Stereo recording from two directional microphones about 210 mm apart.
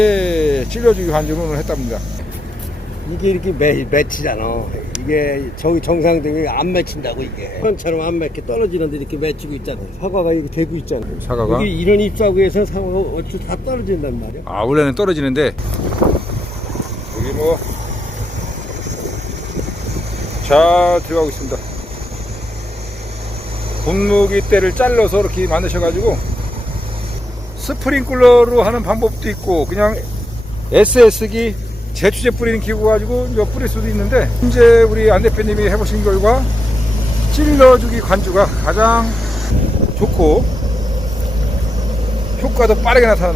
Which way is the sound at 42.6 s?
Centre (ahead or behind).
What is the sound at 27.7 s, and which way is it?
Speech, centre (ahead or behind).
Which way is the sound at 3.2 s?
35° left (ahead or behind).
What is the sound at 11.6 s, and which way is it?
Speech, 35° left (ahead or behind).